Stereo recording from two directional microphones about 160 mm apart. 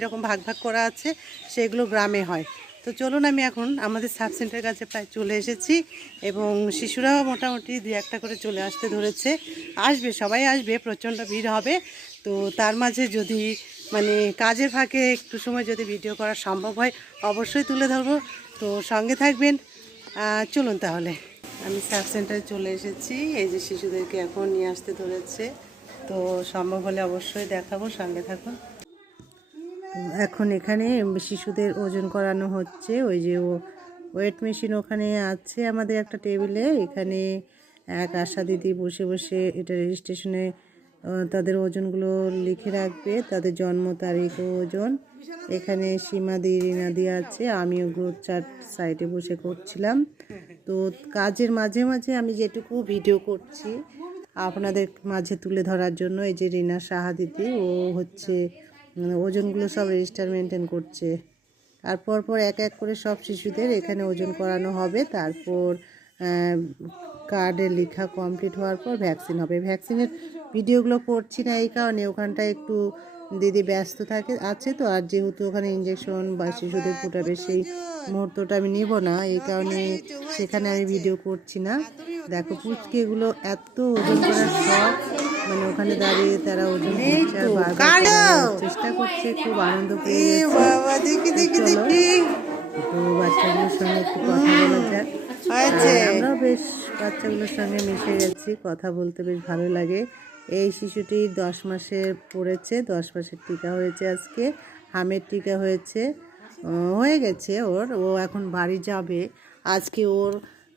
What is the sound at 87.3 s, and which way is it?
Speech, 15° right (ahead or behind).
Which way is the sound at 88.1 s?
5° right (ahead or behind).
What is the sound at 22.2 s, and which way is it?
Speech, 5° left (ahead or behind).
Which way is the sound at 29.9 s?
20° right (ahead or behind).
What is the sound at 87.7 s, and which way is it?
A child's voice, 10° left (ahead or behind).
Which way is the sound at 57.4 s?
35° right (ahead or behind).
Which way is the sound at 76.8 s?
5° right (ahead or behind).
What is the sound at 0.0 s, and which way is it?
Speech, centre (ahead or behind).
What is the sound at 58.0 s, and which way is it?
Speech, 20° right (ahead or behind).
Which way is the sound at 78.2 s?
20° right (ahead or behind).